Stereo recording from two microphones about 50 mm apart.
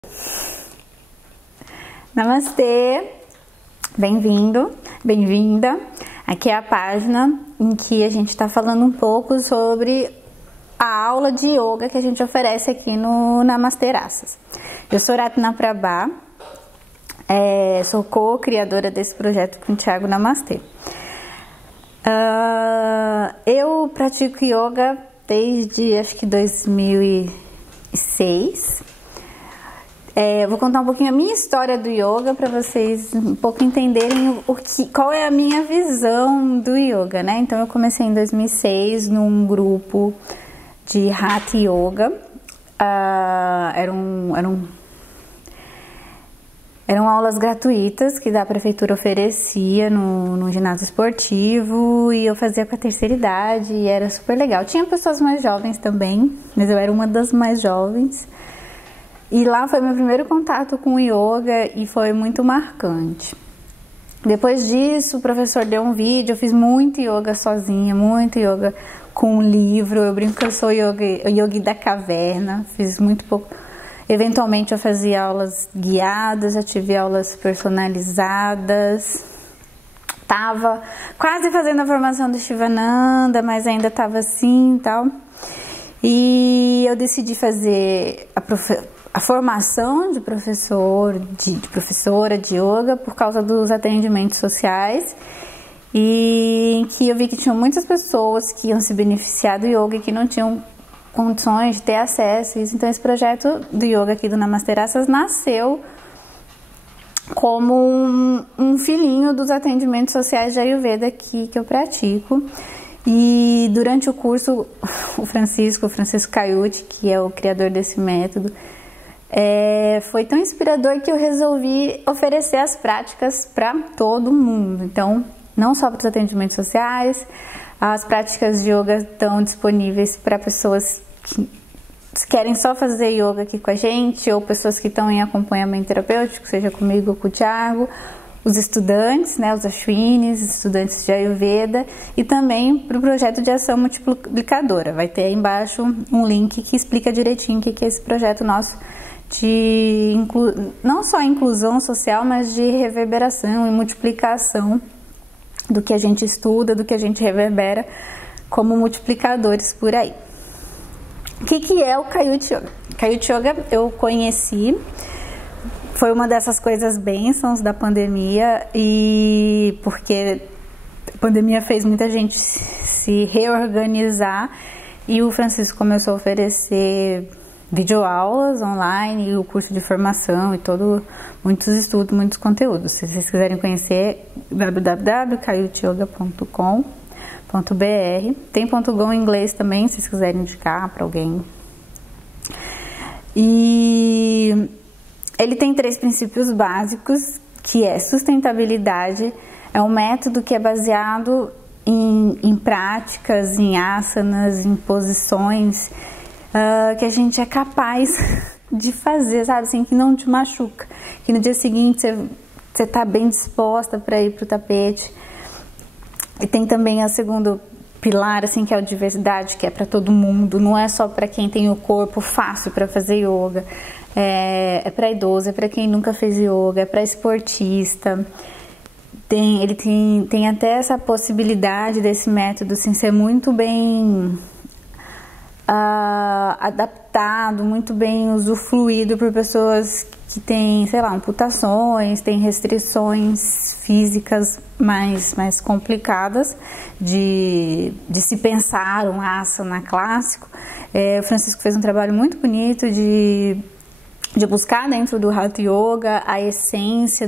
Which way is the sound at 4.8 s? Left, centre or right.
Left.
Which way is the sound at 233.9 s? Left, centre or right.
Left.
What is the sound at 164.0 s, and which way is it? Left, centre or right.
A woman's voice, left.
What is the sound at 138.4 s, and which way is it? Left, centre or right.
A woman's voice, left.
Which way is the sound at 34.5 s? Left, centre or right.
Left.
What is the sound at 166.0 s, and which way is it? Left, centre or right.
A woman's voice, left.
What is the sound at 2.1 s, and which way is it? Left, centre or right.
A woman's voice, left.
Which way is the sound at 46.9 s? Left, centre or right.
Left.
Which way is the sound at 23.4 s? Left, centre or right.
Left.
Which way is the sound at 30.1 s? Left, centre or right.
Left.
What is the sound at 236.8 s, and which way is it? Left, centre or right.
A woman's voice, left.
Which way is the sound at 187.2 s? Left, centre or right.
Left.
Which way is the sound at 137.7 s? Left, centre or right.
Left.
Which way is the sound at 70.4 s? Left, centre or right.
Left.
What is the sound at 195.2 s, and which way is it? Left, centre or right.
A woman's voice, left.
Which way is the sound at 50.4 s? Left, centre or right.
Left.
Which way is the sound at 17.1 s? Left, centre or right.
Left.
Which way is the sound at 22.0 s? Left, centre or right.
Left.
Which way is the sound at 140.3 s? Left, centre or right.
Left.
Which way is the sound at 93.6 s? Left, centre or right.
Left.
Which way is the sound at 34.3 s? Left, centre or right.
Left.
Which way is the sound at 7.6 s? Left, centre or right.
Left.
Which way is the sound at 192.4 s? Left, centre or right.
Left.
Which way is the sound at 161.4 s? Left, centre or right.
Left.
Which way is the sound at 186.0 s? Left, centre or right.
Left.